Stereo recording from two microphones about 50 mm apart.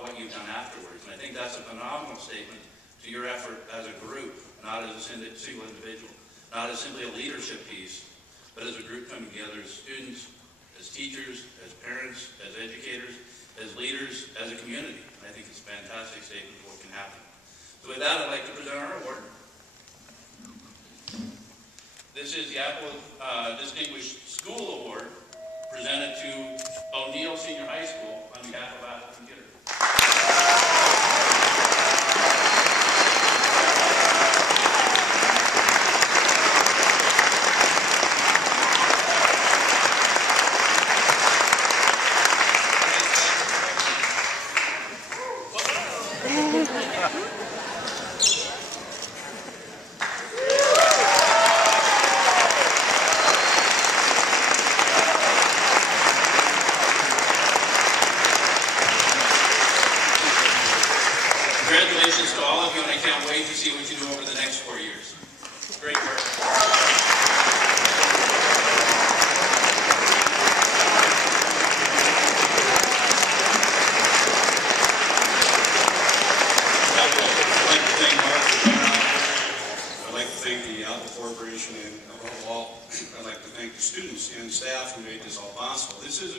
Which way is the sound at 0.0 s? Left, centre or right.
Centre.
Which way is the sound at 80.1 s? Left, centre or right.
Centre.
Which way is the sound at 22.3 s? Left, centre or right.
Centre.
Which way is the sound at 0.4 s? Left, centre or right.
Centre.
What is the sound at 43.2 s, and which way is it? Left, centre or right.
Applause, centre.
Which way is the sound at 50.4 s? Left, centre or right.
Centre.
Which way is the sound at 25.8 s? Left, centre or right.
Centre.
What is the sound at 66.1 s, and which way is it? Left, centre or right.
Applause, centre.